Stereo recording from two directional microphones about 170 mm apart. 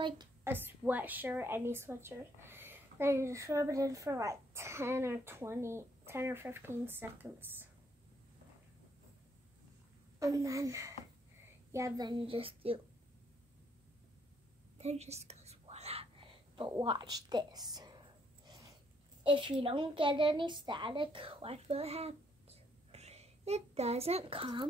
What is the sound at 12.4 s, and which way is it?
Speech, 35° right (ahead or behind).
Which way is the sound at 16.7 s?
25° right (ahead or behind).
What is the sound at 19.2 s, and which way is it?
A woman's voice, 30° right (ahead or behind).